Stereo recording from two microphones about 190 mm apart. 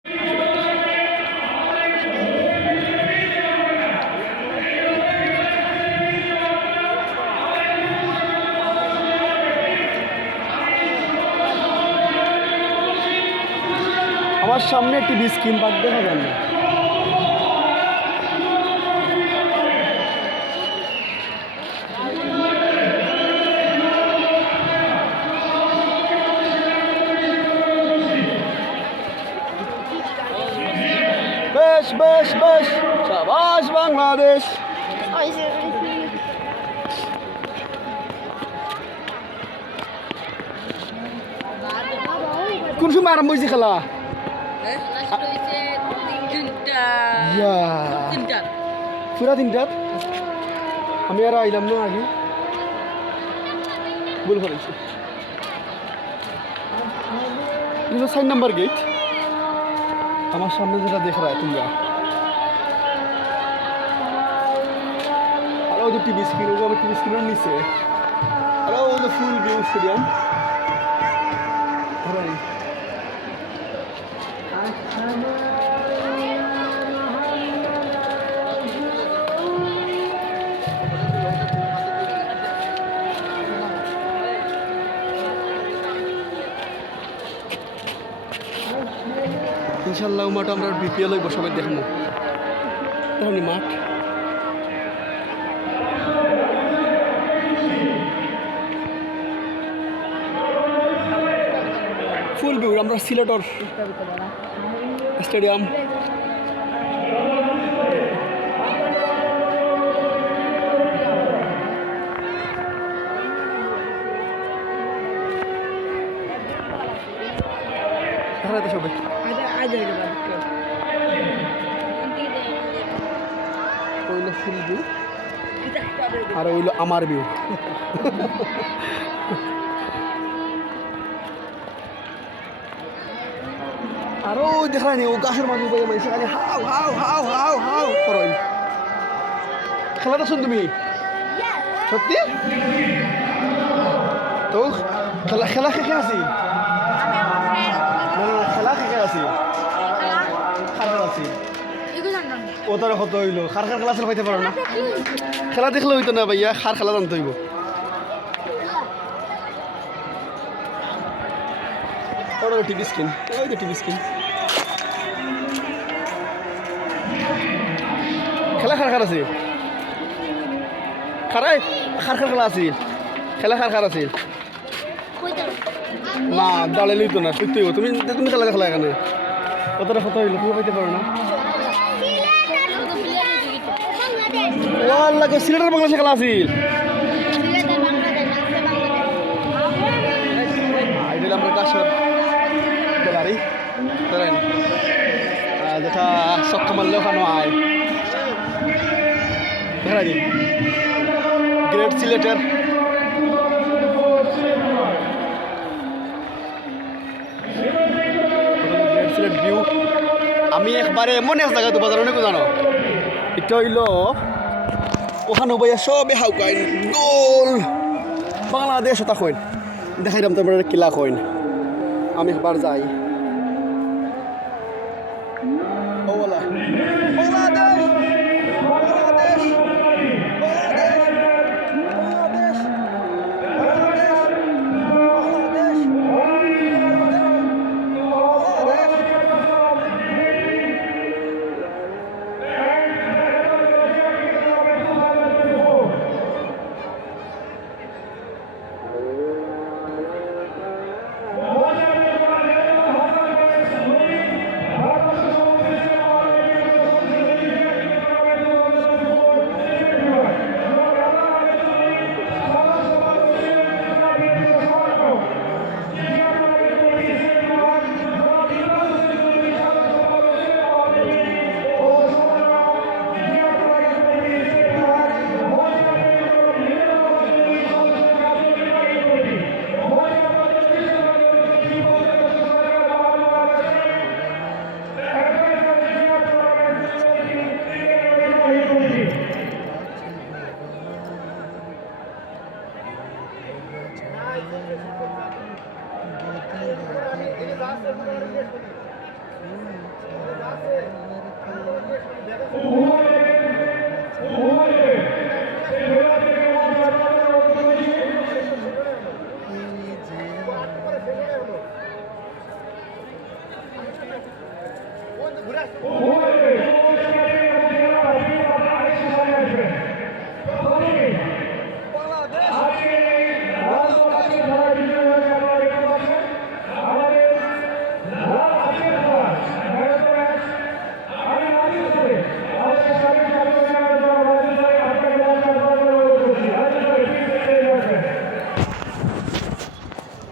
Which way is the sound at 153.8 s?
5° left (ahead or behind).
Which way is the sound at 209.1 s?
10° left (ahead or behind).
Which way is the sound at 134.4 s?
5° right (ahead or behind).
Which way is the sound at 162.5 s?
25° right (ahead or behind).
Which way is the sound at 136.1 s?
10° right (ahead or behind).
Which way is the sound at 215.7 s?
25° left (ahead or behind).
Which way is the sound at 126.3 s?
10° left (ahead or behind).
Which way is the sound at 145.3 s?
5° left (ahead or behind).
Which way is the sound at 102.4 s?
55° left (ahead or behind).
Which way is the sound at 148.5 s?
15° right (ahead or behind).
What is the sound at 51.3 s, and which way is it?
A man's voice, 10° left (ahead or behind).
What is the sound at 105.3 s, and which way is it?
Speech, 50° left (ahead or behind).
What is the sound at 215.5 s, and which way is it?
Rapping, 5° left (ahead or behind).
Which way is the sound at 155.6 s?
5° left (ahead or behind).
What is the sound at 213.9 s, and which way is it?
Speech, 30° left (ahead or behind).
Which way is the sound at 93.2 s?
50° left (ahead or behind).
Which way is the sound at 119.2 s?
45° right (ahead or behind).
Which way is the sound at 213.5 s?
10° left (ahead or behind).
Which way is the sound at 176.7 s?
10° left (ahead or behind).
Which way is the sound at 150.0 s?
15° left (ahead or behind).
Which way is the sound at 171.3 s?
10° left (ahead or behind).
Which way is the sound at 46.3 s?
60° left (ahead or behind).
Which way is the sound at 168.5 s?
10° left (ahead or behind).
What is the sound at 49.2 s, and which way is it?
A man's voice, 15° left (ahead or behind).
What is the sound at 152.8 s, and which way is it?
A man's voice, 5° right (ahead or behind).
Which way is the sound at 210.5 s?
5° left (ahead or behind).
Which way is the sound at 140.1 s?
5° left (ahead or behind).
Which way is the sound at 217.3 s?
20° left (ahead or behind).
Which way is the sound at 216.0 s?
45° left (ahead or behind).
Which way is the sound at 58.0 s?
5° left (ahead or behind).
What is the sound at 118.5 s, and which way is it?
A man's voice, 5° left (ahead or behind).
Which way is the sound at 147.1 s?
5° left (ahead or behind).